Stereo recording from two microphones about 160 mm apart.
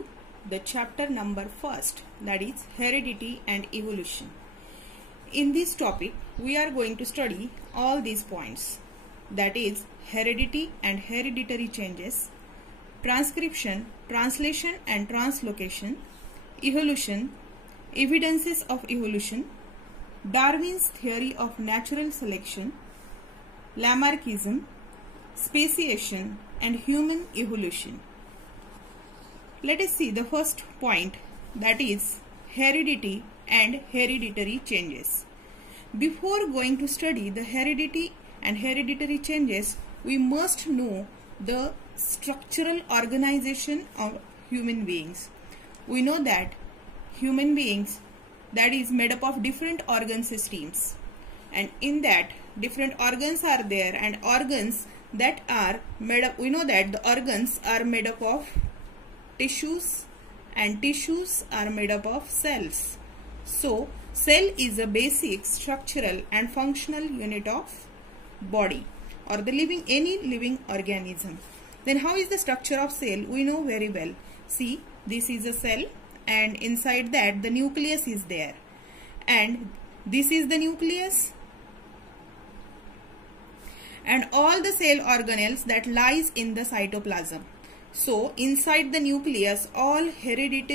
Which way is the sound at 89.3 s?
50° right (ahead or behind).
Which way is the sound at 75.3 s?
50° right (ahead or behind).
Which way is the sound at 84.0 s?
60° right (ahead or behind).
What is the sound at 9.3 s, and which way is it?
A woman's voice, 45° right (ahead or behind).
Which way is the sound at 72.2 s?
90° right.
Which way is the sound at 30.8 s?
55° right (ahead or behind).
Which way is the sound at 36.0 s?
50° right (ahead or behind).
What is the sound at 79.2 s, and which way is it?
Speech, 65° right (ahead or behind).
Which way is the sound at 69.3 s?
55° right (ahead or behind).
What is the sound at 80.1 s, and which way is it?
Speech, 50° right (ahead or behind).